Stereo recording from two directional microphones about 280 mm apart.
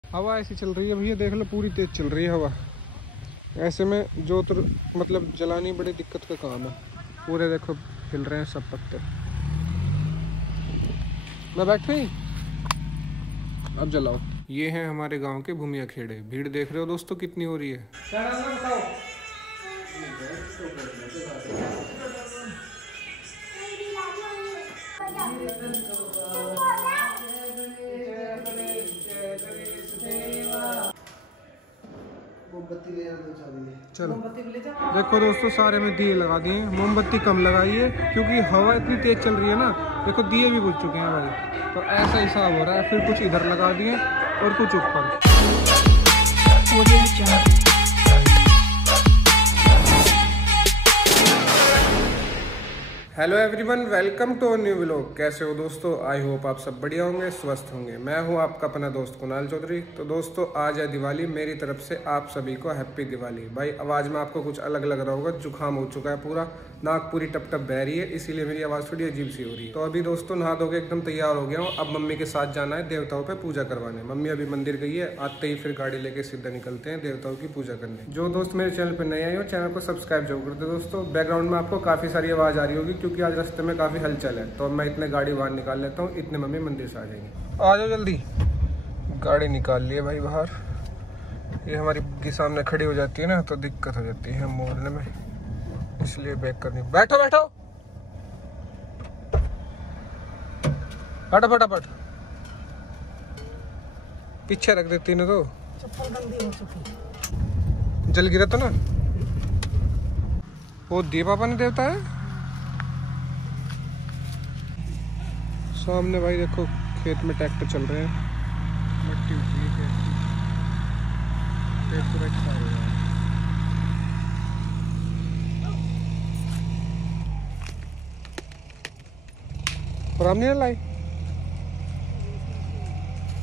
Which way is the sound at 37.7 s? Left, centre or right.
Centre.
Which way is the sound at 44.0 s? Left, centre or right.
Centre.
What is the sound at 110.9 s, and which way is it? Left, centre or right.
Speech, centre.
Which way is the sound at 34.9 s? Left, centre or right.
Centre.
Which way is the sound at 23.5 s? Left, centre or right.
Centre.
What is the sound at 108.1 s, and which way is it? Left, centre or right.
Speech, centre.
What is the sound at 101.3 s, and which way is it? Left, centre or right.
A man's voice, centre.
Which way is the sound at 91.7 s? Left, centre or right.
Centre.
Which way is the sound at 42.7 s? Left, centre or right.
Centre.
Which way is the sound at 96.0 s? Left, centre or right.
Centre.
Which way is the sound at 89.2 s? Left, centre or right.
Centre.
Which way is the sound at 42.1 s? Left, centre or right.
Centre.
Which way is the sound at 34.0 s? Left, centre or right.
Left.